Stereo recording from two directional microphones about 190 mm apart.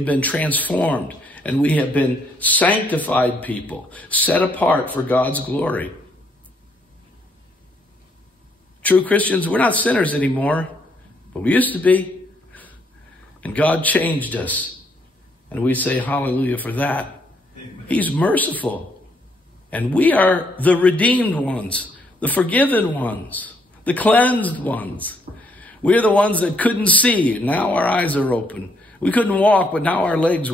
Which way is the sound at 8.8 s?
10° left (ahead or behind).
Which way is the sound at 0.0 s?
10° left (ahead or behind).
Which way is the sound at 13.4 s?
5° left (ahead or behind).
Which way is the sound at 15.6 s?
10° left (ahead or behind).